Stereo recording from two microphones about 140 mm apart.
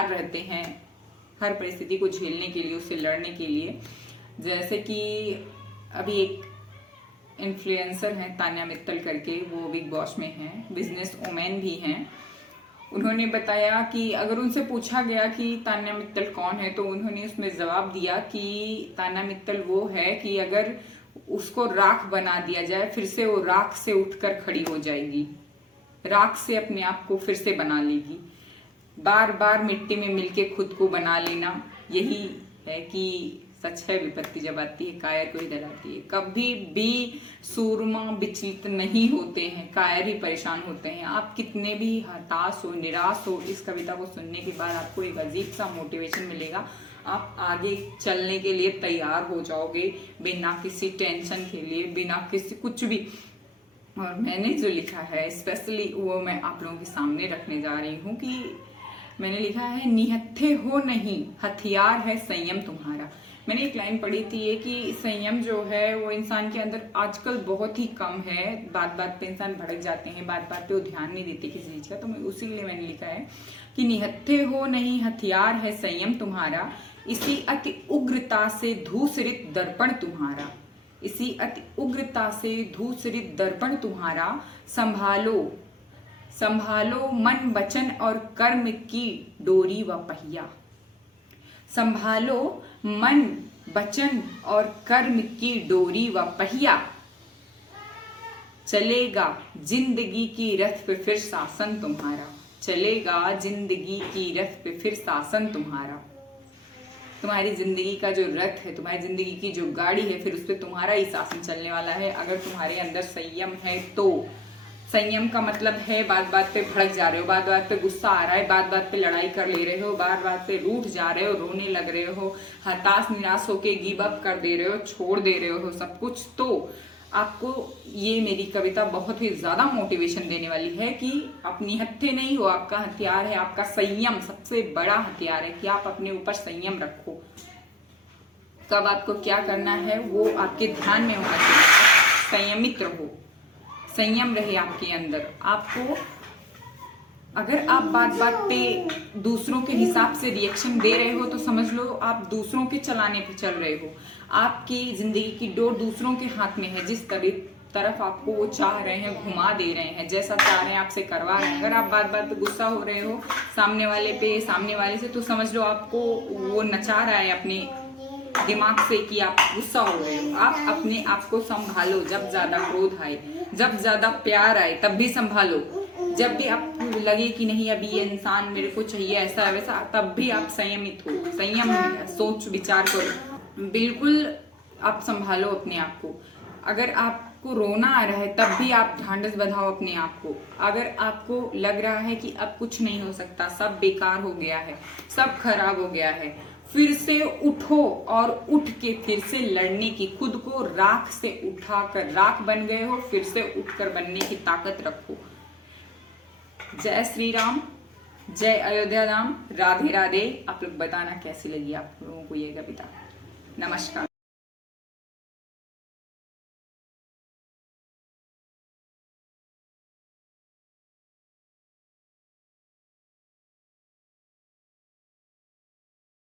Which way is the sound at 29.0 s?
30° right (ahead or behind).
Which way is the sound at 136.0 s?
30° right (ahead or behind).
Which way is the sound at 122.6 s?
30° right (ahead or behind).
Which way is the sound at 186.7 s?
30° right (ahead or behind).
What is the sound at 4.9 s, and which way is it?
Speech, 30° right (ahead or behind).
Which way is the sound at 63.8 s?
30° right (ahead or behind).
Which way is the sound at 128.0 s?
30° right (ahead or behind).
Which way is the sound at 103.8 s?
30° right (ahead or behind).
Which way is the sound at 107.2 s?
30° right (ahead or behind).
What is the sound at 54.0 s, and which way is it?
A woman's voice, 25° right (ahead or behind).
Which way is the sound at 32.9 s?
30° right (ahead or behind).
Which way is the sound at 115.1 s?
30° right (ahead or behind).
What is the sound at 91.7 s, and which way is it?
A woman's voice, 30° right (ahead or behind).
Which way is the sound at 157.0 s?
30° right (ahead or behind).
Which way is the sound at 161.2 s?
30° right (ahead or behind).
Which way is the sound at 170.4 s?
30° right (ahead or behind).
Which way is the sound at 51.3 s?
40° left (ahead or behind).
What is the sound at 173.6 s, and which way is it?
Speech, 30° right (ahead or behind).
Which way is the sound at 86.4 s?
30° right (ahead or behind).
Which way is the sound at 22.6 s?
30° right (ahead or behind).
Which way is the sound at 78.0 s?
30° right (ahead or behind).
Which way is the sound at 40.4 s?
30° right (ahead or behind).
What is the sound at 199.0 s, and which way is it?
A woman's voice, 30° right (ahead or behind).